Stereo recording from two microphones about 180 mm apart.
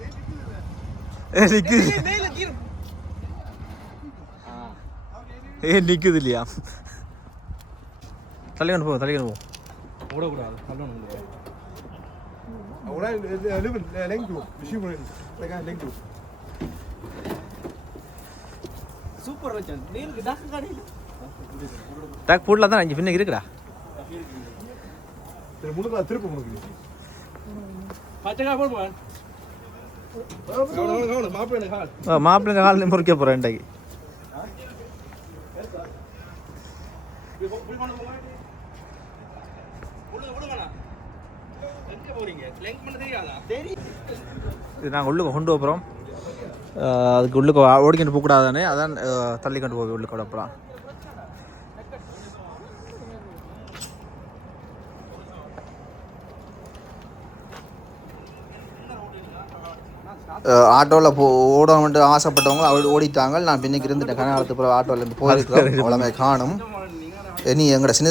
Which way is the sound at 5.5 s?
20° right (ahead or behind).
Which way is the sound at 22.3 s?
10° right (ahead or behind).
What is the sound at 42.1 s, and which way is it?
Speech, 50° right (ahead or behind).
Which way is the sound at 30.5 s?
Centre (ahead or behind).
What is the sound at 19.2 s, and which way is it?
Speech, centre (ahead or behind).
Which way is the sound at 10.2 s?
55° right (ahead or behind).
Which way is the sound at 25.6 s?
Centre (ahead or behind).